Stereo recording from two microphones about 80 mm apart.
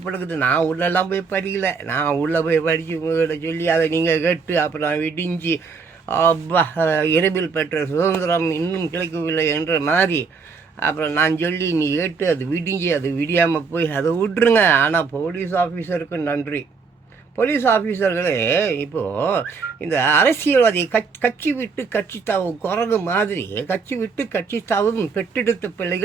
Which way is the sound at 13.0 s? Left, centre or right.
Left.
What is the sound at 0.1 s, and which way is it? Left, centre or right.
Speech, left.